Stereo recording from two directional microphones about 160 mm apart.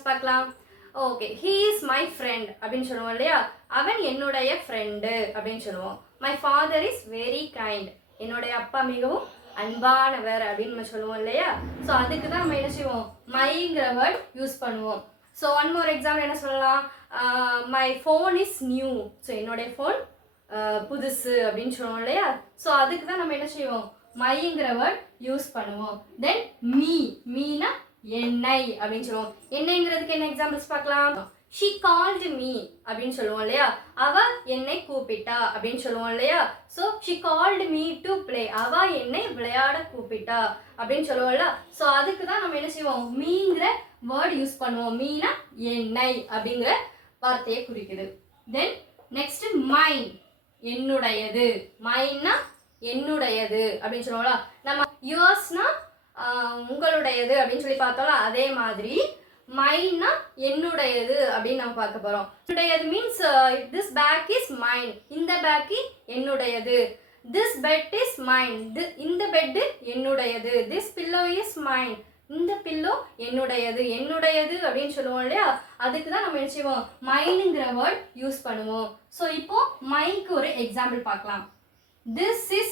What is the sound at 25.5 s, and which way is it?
A woman's voice, 15° left (ahead or behind).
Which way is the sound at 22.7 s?
15° left (ahead or behind).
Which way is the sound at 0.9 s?
10° left (ahead or behind).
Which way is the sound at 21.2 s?
15° left (ahead or behind).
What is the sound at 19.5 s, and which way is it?
A woman's voice, 10° left (ahead or behind).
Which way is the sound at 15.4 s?
20° left (ahead or behind).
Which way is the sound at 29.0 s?
20° left (ahead or behind).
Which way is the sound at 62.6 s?
15° left (ahead or behind).